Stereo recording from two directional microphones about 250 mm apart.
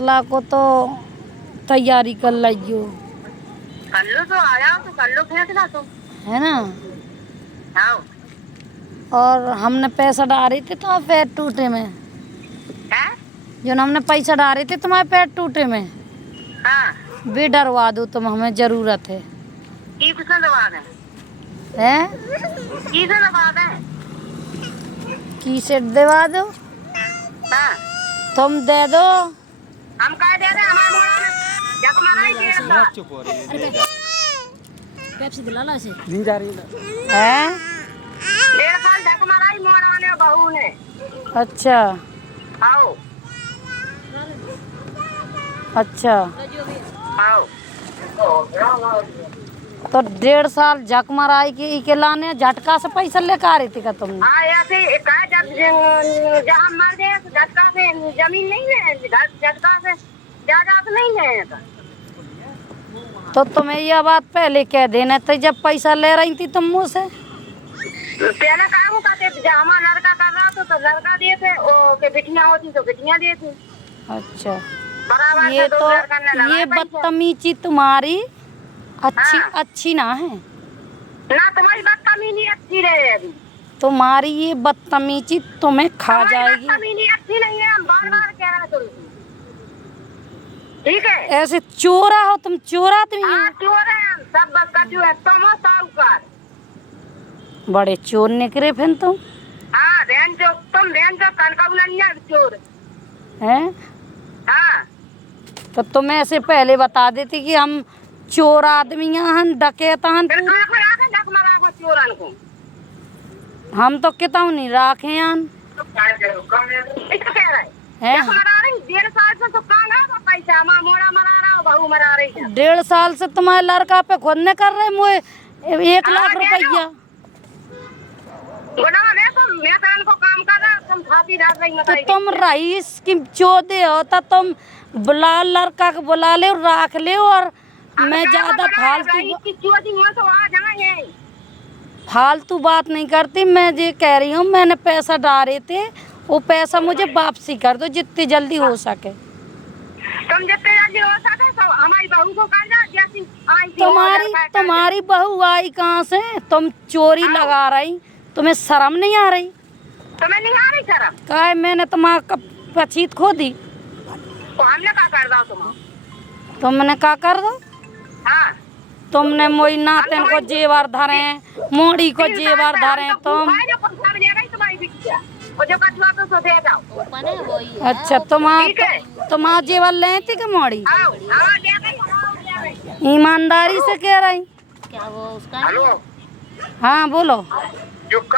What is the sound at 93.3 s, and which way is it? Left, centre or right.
Speech, left.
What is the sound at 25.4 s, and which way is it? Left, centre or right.
Speech, centre.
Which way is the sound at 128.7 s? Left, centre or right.
Left.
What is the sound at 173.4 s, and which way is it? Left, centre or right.
Vehicle, left.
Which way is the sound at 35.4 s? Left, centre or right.
Right.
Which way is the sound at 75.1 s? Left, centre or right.
Left.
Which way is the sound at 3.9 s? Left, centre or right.
Right.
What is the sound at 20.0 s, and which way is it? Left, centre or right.
Speech, right.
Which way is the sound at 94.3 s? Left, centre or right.
Left.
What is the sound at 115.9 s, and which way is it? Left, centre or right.
Speech, left.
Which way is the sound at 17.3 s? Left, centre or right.
Centre.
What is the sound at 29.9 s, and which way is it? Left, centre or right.
A man's voice, right.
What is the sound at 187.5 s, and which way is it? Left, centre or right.
Speech, left.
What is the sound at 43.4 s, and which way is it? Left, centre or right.
Music, right.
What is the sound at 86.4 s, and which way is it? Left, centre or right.
Speech, left.